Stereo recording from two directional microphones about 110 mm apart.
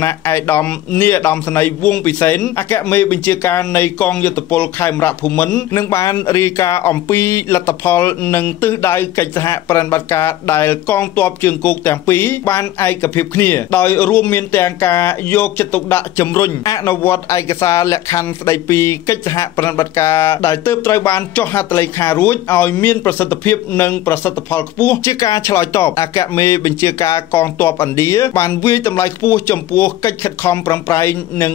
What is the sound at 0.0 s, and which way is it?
Speech, 20° left (ahead or behind).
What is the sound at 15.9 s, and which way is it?
A man's voice, 20° left (ahead or behind).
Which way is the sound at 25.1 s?
30° left (ahead or behind).